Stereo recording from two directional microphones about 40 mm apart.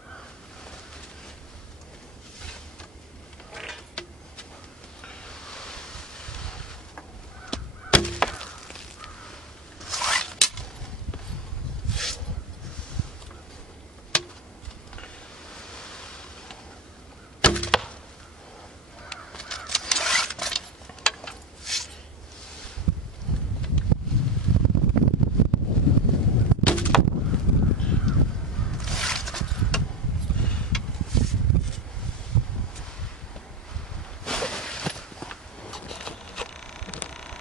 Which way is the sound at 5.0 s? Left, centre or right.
Left.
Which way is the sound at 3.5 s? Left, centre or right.
Centre.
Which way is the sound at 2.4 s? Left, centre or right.
Left.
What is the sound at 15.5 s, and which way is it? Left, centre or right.
Ocean, left.